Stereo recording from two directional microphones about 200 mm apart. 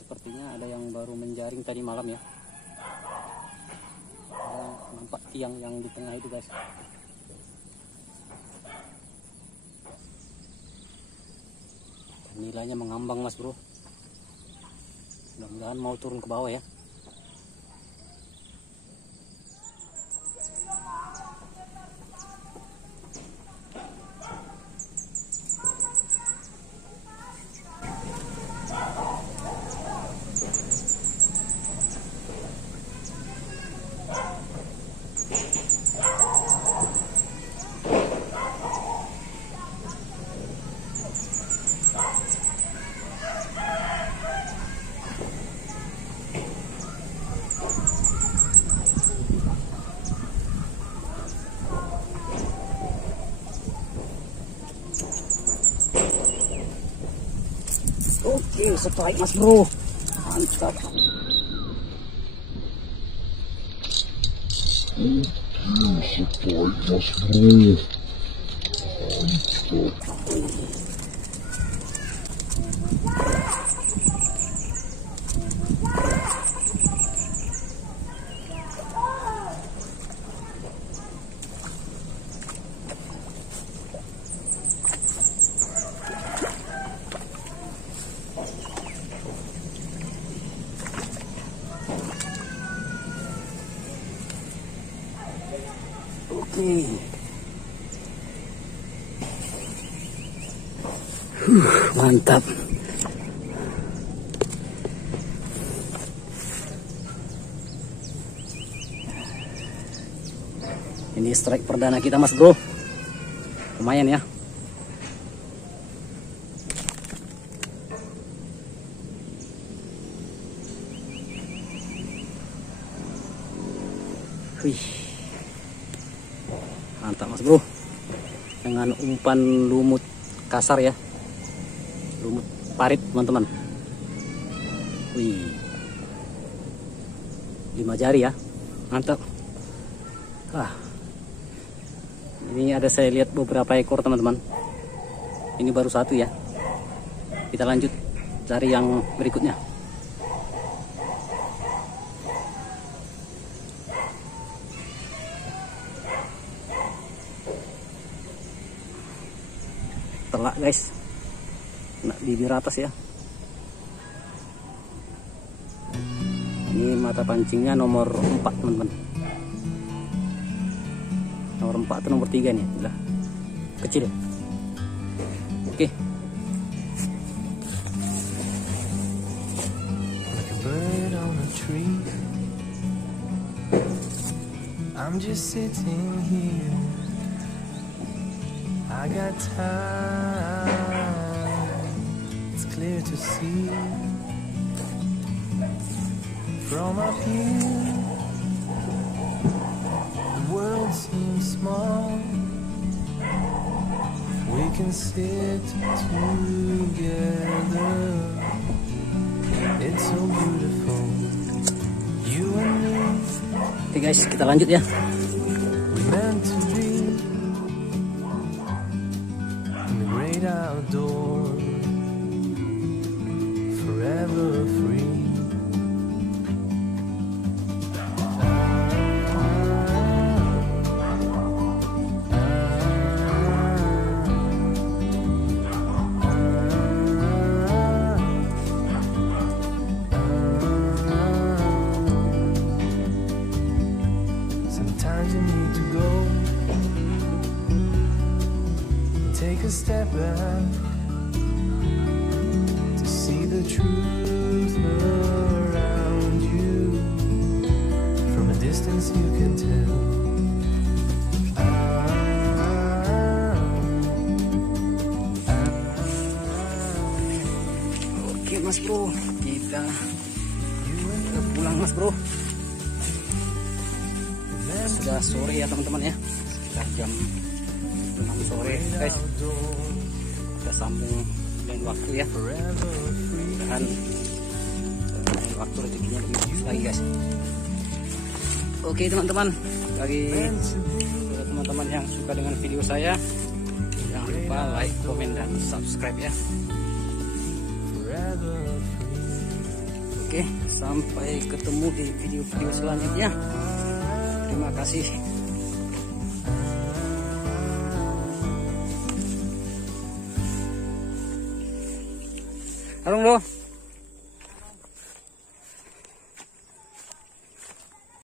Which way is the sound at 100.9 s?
45° left (ahead or behind).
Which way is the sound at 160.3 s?
10° left (ahead or behind).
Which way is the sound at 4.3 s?
20° left (ahead or behind).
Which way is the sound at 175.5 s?
Centre (ahead or behind).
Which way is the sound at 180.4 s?
Centre (ahead or behind).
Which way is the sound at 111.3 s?
Centre (ahead or behind).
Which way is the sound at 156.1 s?
55° left (ahead or behind).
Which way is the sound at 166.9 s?
10° left (ahead or behind).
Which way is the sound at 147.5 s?
Centre (ahead or behind).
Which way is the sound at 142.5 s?
Centre (ahead or behind).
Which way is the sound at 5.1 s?
25° left (ahead or behind).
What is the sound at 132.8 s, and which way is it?
Speech, centre (ahead or behind).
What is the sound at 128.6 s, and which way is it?
Speech, centre (ahead or behind).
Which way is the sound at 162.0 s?
10° left (ahead or behind).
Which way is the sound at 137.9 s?
Centre (ahead or behind).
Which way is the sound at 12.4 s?
30° left (ahead or behind).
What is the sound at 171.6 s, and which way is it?
Speech, centre (ahead or behind).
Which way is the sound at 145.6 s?
Centre (ahead or behind).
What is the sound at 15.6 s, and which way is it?
Speech, 30° left (ahead or behind).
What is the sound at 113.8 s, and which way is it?
Speech, centre (ahead or behind).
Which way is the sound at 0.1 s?
25° left (ahead or behind).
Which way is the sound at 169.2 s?
Centre (ahead or behind).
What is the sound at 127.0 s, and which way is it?
Bee, centre (ahead or behind).